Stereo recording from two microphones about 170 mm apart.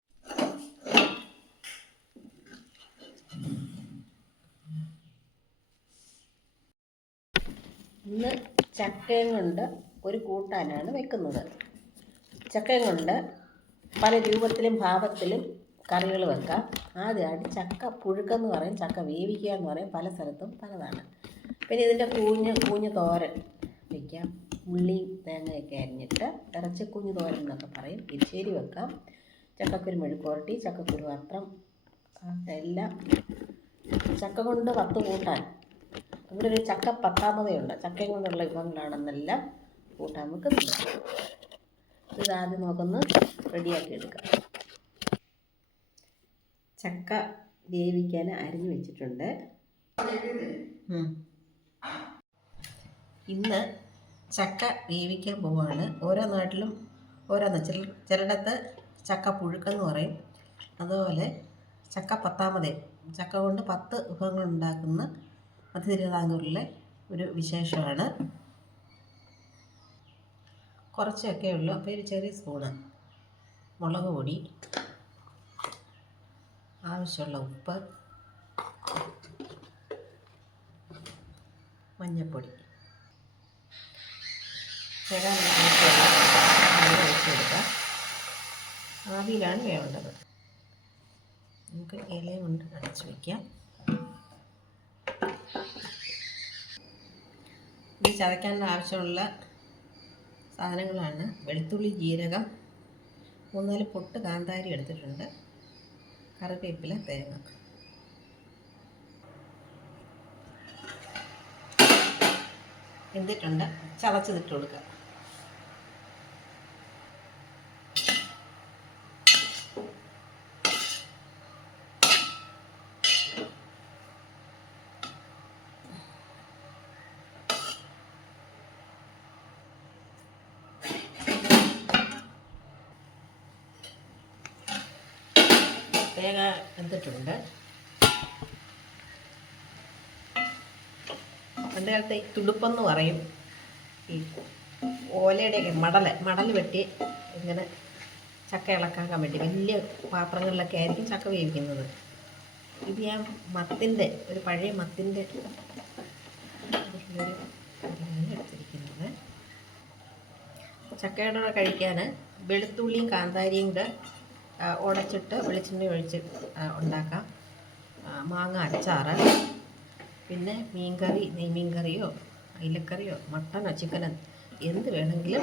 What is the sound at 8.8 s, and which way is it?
A woman's voice, 10° right (ahead or behind).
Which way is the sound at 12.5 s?
10° right (ahead or behind).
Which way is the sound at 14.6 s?
10° right (ahead or behind).